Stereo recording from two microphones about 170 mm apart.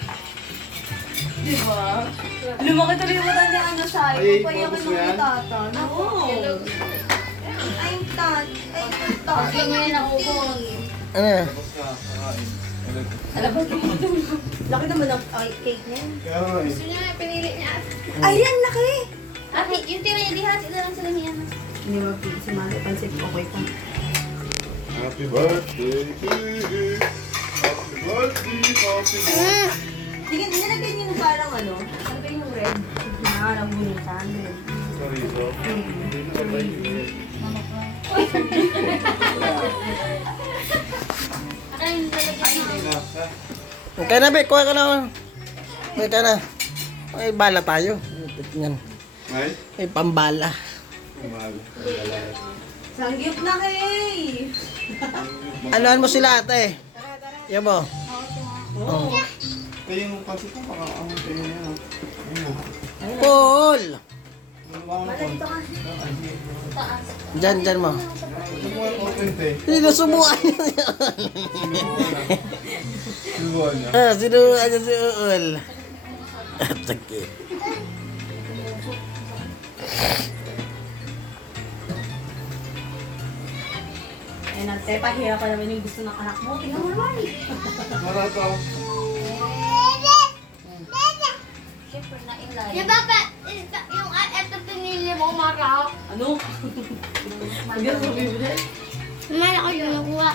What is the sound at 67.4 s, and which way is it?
Speech, 20° left (ahead or behind).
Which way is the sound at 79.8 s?
Centre (ahead or behind).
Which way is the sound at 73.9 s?
15° left (ahead or behind).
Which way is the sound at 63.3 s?
25° left (ahead or behind).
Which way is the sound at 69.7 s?
20° left (ahead or behind).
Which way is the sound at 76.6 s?
10° right (ahead or behind).